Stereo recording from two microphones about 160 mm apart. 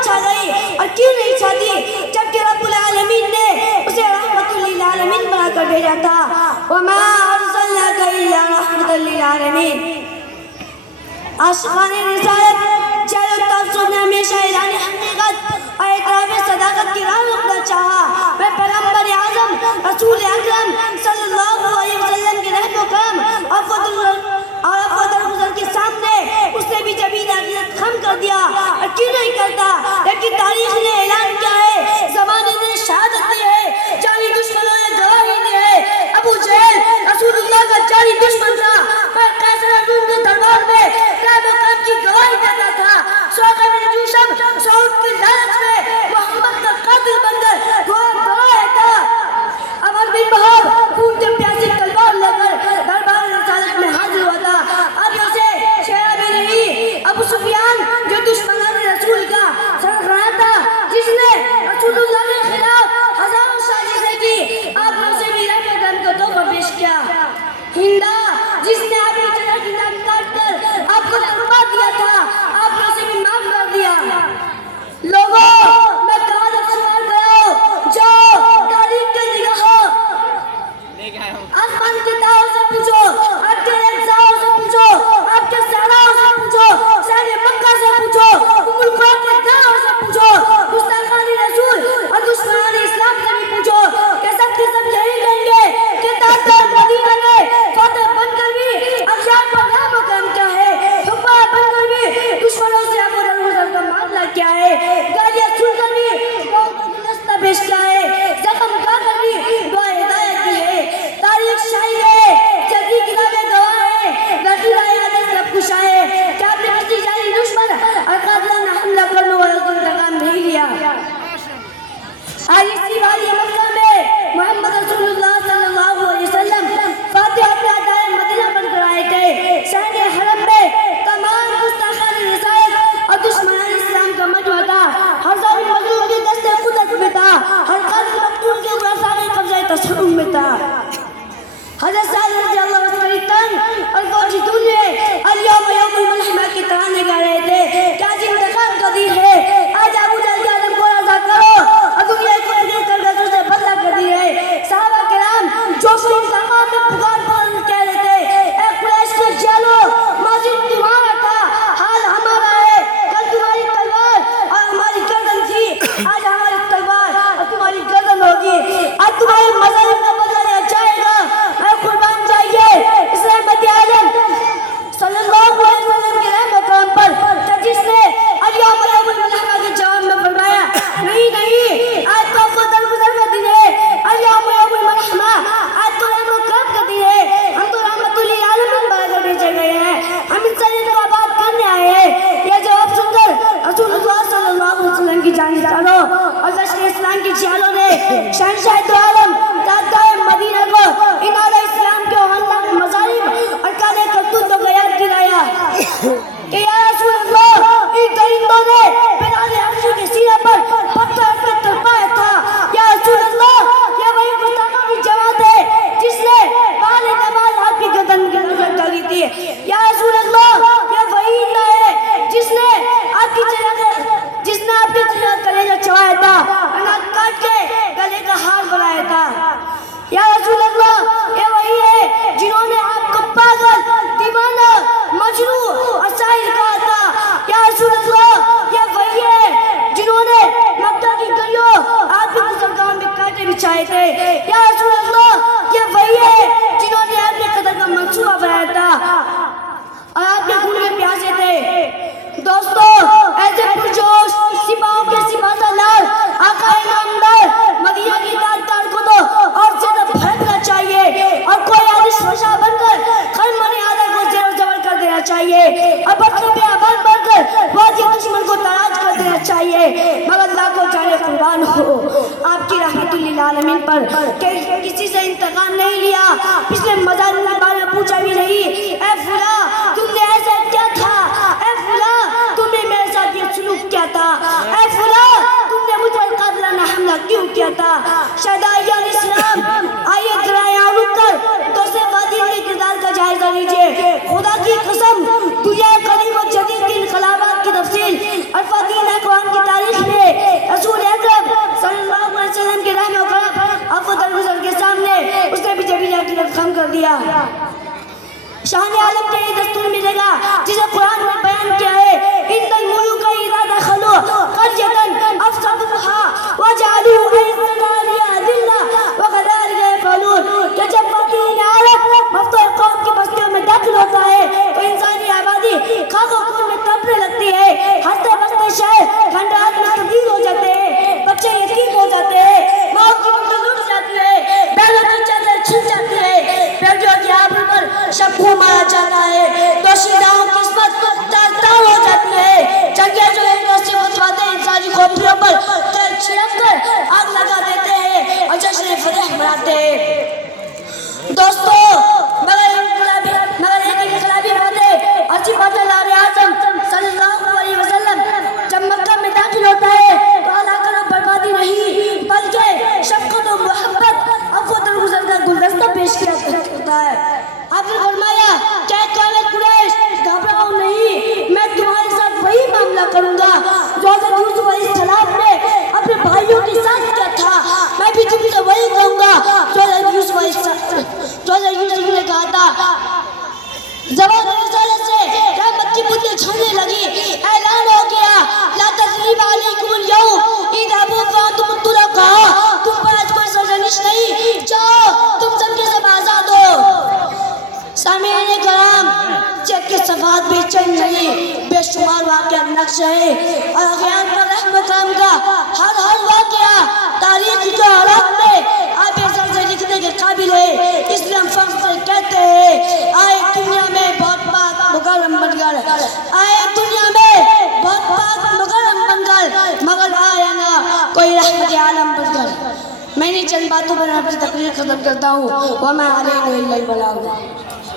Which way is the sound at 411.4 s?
40° left (ahead or behind).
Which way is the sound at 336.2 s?
40° left (ahead or behind).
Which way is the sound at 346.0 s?
40° left (ahead or behind).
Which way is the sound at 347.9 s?
40° left (ahead or behind).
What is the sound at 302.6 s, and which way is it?
Music, 45° left (ahead or behind).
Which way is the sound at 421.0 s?
35° left (ahead or behind).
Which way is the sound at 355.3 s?
45° left (ahead or behind).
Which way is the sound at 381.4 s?
40° left (ahead or behind).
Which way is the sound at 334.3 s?
35° left (ahead or behind).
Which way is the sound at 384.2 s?
35° left (ahead or behind).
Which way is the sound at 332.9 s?
40° left (ahead or behind).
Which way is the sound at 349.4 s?
40° left (ahead or behind).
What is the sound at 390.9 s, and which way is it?
Music, 35° left (ahead or behind).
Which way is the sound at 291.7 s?
45° left (ahead or behind).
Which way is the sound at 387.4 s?
45° left (ahead or behind).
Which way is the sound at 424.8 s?
45° left (ahead or behind).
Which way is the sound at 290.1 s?
45° left (ahead or behind).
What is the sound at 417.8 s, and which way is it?
Music, 40° left (ahead or behind).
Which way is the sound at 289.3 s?
20° left (ahead or behind).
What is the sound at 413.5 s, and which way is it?
Music, 45° left (ahead or behind).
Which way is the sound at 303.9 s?
40° left (ahead or behind).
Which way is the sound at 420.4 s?
45° left (ahead or behind).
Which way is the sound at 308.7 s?
40° left (ahead or behind).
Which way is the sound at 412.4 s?
30° left (ahead or behind).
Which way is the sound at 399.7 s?
45° left (ahead or behind).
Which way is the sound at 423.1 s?
45° left (ahead or behind).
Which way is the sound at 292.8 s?
45° left (ahead or behind).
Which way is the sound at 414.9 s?
35° left (ahead or behind).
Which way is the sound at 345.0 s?
30° left (ahead or behind).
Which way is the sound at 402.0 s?
45° left (ahead or behind).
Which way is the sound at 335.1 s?
40° left (ahead or behind).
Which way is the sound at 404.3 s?
45° left (ahead or behind).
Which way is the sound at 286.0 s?
45° left (ahead or behind).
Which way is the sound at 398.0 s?
40° left (ahead or behind).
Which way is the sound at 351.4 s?
40° left (ahead or behind).